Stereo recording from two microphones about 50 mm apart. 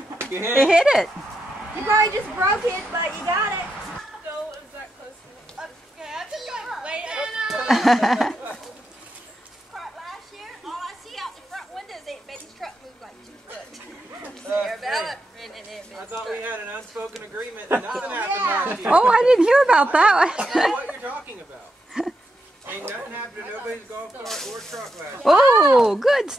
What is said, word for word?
You hit it. You hit it. You probably just broke it, but you got it. No, is that close to it? Okay, I have to go. Wait, I don't know. Last year, all I see out the front window is Aunt Betty's truck moved like two foot. Uh, Arabella, hey, and Aunt Betty's I thought truck. We had an unspoken agreement that nothing oh, happened yeah. last year. Oh, I didn't hear about that. I don't know what you're talking about. Ain't nothing happened to nobody's golf cart or truck last year. Oh, good.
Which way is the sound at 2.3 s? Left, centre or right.
Right.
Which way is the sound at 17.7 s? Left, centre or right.
Right.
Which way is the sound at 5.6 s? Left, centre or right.
Centre.